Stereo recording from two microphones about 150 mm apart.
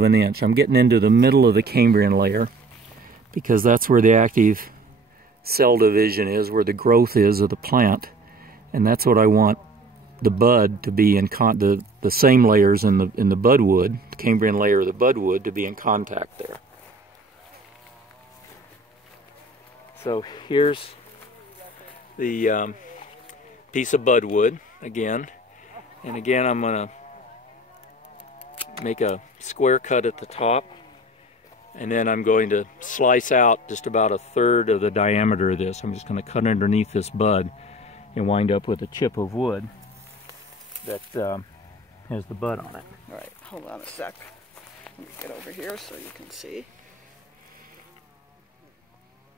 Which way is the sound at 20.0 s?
30° left (ahead or behind).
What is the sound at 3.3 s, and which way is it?
Speech, 65° right (ahead or behind).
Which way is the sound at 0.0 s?
90° right.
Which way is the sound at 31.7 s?
60° left (ahead or behind).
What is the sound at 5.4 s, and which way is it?
Speech, 90° right.